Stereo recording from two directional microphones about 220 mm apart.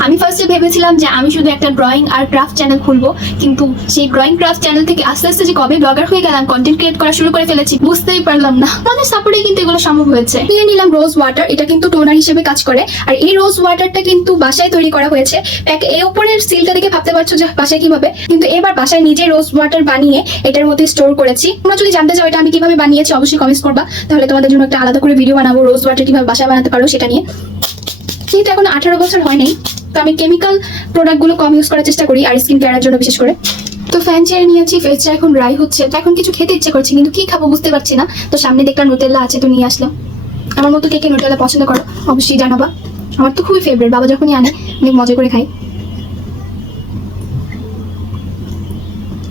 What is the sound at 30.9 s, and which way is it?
Speech, 20° right (ahead or behind).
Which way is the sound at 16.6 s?
15° right (ahead or behind).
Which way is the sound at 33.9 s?
15° right (ahead or behind).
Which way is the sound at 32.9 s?
15° right (ahead or behind).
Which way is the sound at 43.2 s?
15° right (ahead or behind).